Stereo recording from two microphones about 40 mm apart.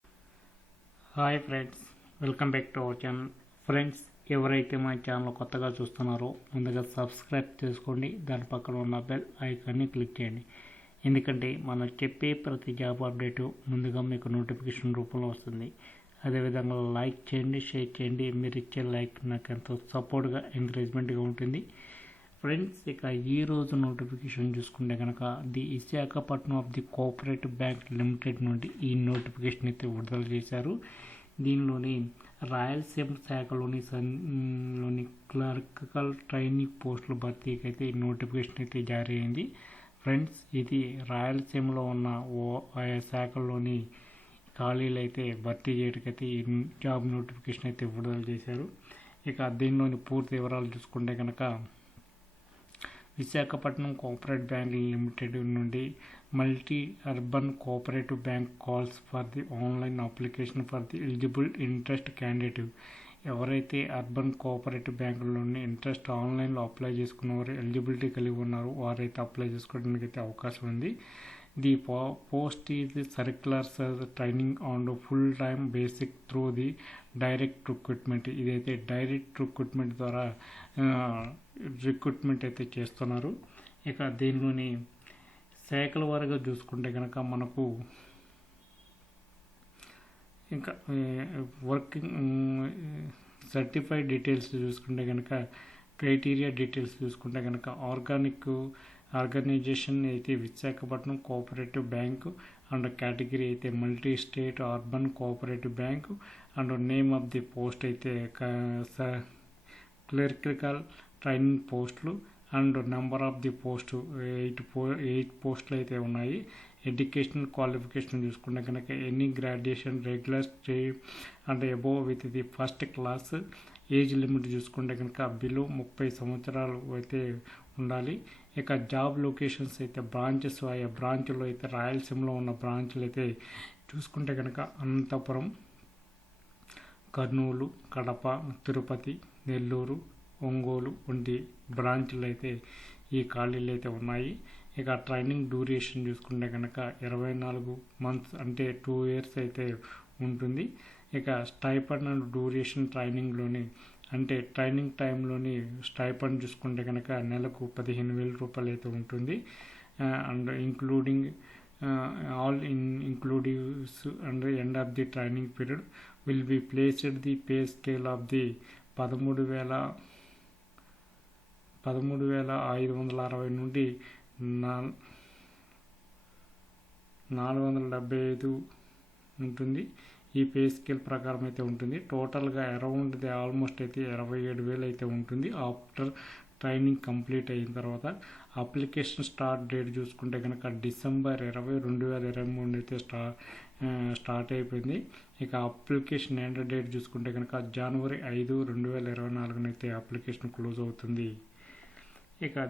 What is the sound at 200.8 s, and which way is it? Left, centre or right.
Speech, left.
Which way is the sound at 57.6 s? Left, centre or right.
Centre.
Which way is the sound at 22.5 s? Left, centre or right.
Left.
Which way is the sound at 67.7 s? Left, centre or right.
Centre.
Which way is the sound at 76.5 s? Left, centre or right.
Centre.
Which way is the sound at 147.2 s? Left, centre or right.
Left.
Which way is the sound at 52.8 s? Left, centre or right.
Left.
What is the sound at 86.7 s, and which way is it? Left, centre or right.
Speech, centre.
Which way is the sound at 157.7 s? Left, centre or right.
Centre.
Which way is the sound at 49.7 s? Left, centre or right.
Centre.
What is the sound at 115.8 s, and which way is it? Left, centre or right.
Speech, centre.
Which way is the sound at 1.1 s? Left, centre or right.
Left.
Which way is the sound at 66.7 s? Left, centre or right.
Left.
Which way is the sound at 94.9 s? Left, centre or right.
Centre.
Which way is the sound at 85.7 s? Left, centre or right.
Left.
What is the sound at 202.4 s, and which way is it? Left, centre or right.
Speech, left.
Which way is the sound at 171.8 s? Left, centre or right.
Centre.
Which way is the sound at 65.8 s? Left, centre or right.
Left.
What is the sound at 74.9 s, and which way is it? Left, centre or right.
Speech, centre.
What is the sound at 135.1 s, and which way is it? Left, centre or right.
Speech, centre.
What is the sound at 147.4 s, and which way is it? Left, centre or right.
Speech, centre.